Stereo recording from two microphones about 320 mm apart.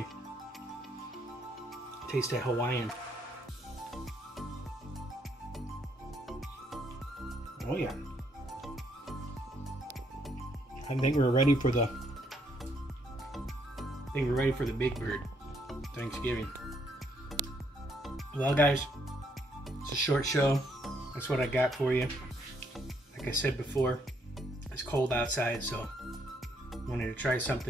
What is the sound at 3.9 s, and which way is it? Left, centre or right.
Music, centre.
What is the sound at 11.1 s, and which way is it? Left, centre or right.
Speech, left.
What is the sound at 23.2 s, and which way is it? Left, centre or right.
Speech, centre.